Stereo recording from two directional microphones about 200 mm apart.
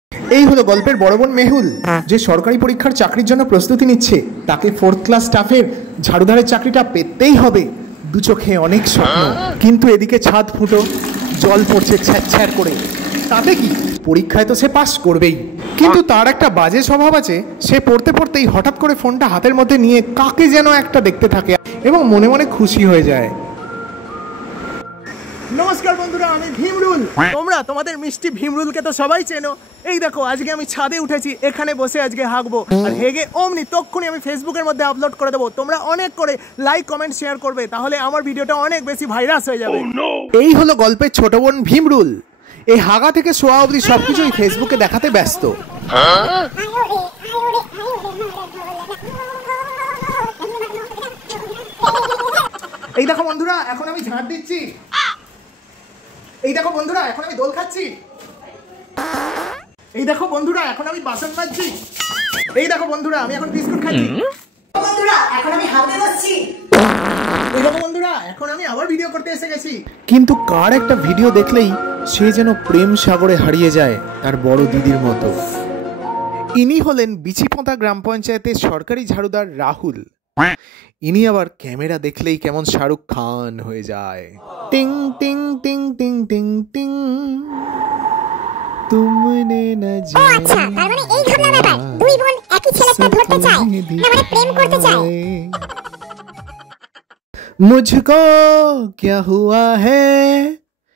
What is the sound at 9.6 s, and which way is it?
A man's voice, 45° right (ahead or behind).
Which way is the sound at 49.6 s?
5° right (ahead or behind).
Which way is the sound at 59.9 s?
10° left (ahead or behind).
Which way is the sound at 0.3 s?
40° right (ahead or behind).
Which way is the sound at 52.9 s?
15° left (ahead or behind).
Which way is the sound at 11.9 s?
40° right (ahead or behind).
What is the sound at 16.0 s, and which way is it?
A man's voice, 50° right (ahead or behind).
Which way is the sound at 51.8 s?
Centre (ahead or behind).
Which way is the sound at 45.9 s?
Centre (ahead or behind).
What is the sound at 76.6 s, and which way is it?
Speech, 45° right (ahead or behind).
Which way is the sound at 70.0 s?
40° right (ahead or behind).